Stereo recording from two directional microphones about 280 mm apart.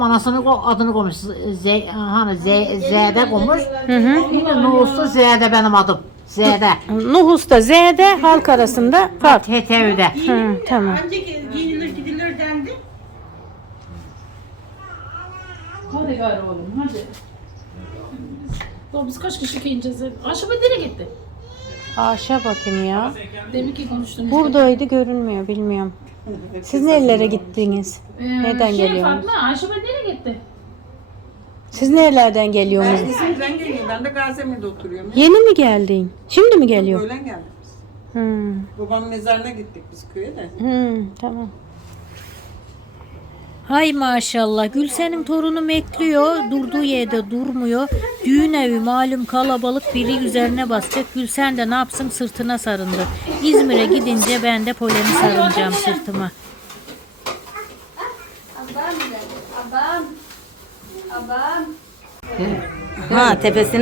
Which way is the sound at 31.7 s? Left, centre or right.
Centre.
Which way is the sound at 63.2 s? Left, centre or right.
Centre.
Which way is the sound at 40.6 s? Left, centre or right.
Centre.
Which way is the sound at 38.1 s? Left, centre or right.
Centre.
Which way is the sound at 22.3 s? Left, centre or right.
Centre.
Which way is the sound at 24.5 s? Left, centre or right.
Centre.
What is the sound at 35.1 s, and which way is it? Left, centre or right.
A woman's voice, centre.